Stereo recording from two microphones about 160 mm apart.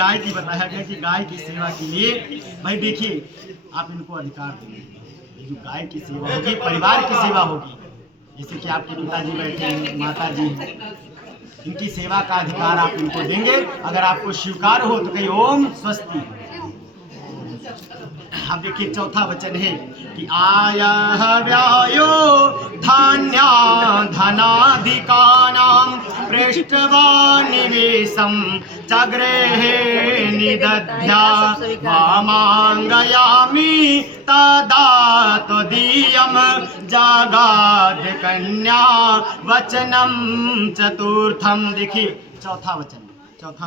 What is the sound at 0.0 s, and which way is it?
A man's voice, 35° right (ahead or behind).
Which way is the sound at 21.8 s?
30° right (ahead or behind).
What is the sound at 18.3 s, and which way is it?
A man's voice, 25° right (ahead or behind).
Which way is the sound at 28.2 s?
25° right (ahead or behind).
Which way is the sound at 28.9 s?
20° right (ahead or behind).